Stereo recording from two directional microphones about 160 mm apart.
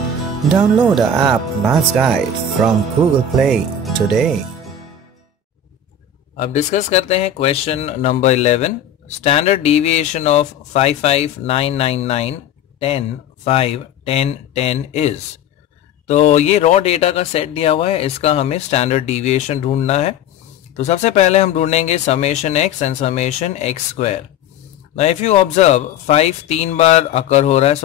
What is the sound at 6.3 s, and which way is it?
Speech, 55° left (ahead or behind).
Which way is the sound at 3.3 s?
Centre (ahead or behind).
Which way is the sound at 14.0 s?
40° left (ahead or behind).